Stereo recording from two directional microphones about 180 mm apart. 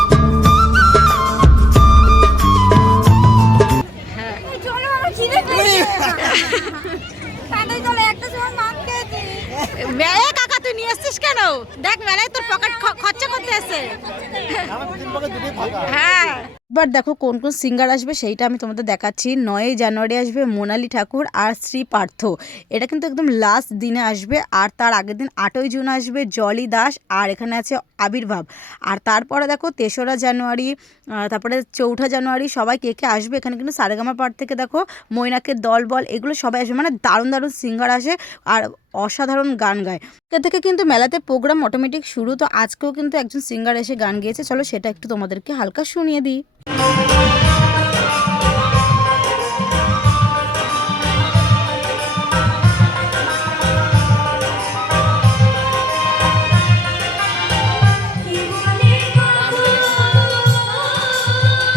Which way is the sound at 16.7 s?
30° left (ahead or behind).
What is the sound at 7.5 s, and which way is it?
Vehicle, 25° left (ahead or behind).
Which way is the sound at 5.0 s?
Centre (ahead or behind).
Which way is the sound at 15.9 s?
5° left (ahead or behind).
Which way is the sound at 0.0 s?
Centre (ahead or behind).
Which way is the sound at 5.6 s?
15° right (ahead or behind).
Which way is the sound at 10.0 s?
Centre (ahead or behind).